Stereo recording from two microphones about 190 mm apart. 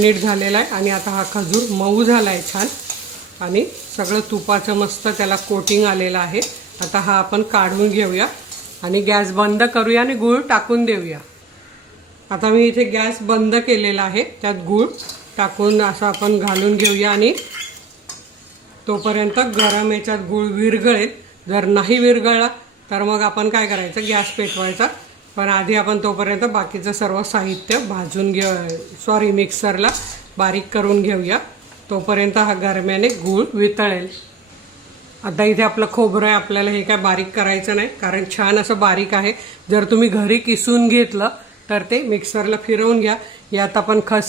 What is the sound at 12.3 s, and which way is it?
Speech, 30° right (ahead or behind).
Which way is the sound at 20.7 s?
45° right (ahead or behind).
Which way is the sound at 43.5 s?
20° right (ahead or behind).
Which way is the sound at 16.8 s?
30° right (ahead or behind).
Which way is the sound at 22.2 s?
35° right (ahead or behind).